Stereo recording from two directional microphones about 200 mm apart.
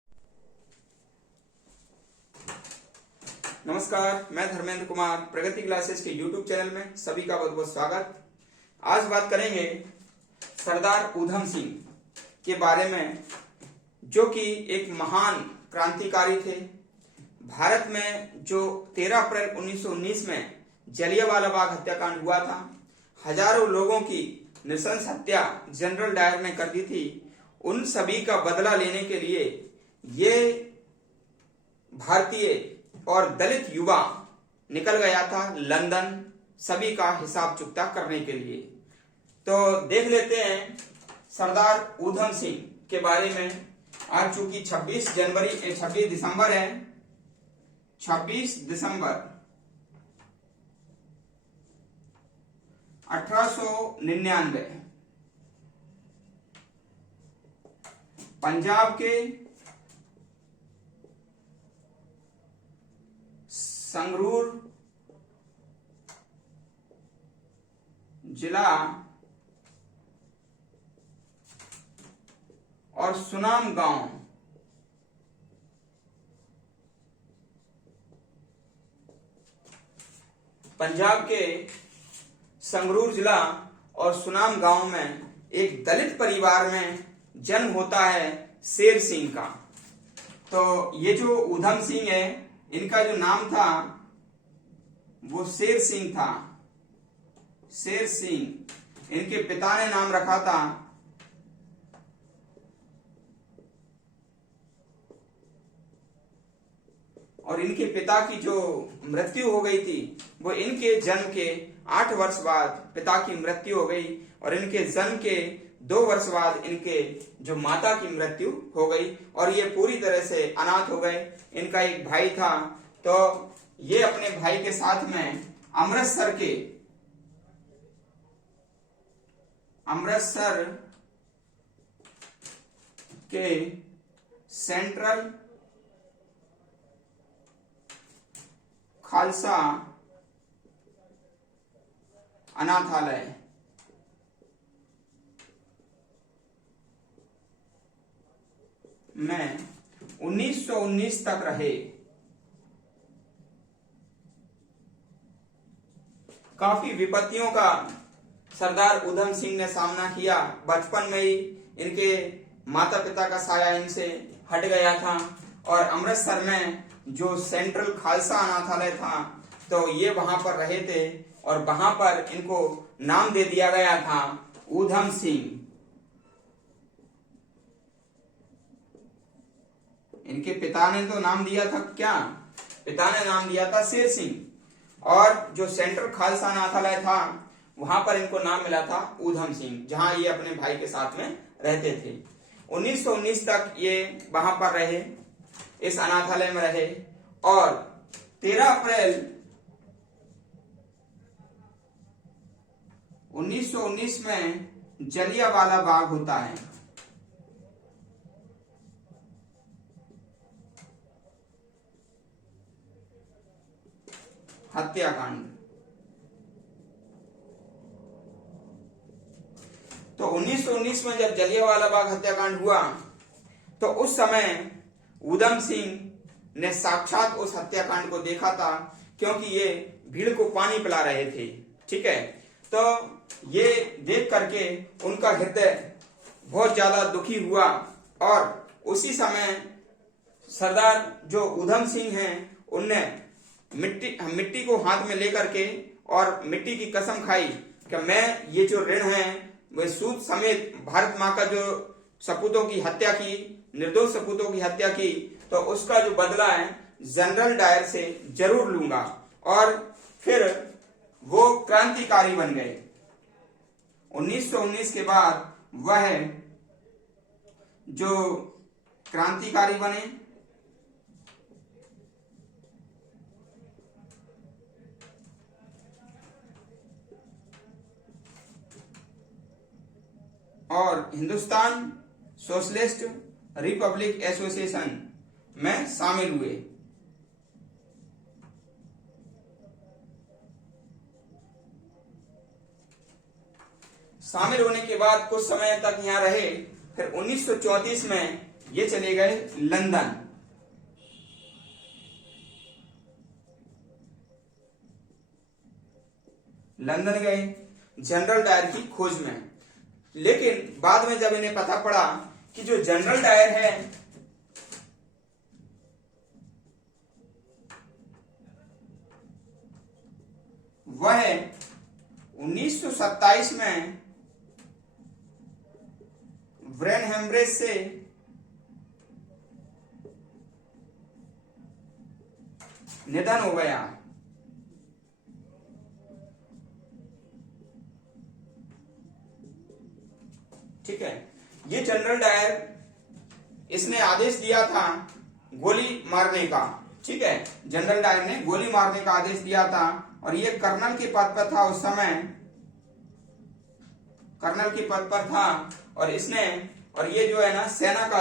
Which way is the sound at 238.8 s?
20° left (ahead or behind).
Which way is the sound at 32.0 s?
15° left (ahead or behind).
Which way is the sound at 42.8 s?
10° left (ahead or behind).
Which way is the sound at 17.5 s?
10° left (ahead or behind).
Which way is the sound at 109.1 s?
15° left (ahead or behind).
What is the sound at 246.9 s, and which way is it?
A man's voice, 5° left (ahead or behind).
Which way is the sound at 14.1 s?
10° left (ahead or behind).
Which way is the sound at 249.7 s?
15° left (ahead or behind).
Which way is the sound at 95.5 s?
20° left (ahead or behind).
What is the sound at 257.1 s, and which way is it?
A man's voice, 20° left (ahead or behind).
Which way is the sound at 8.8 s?
10° left (ahead or behind).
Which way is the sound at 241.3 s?
15° left (ahead or behind).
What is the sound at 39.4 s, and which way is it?
Speech, 10° left (ahead or behind).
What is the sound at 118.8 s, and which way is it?
Speech, 20° left (ahead or behind).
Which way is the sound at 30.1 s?
15° left (ahead or behind).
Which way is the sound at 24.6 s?
10° left (ahead or behind).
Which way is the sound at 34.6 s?
5° left (ahead or behind).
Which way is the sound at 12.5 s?
15° left (ahead or behind).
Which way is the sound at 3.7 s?
10° left (ahead or behind).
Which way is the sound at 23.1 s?
15° left (ahead or behind).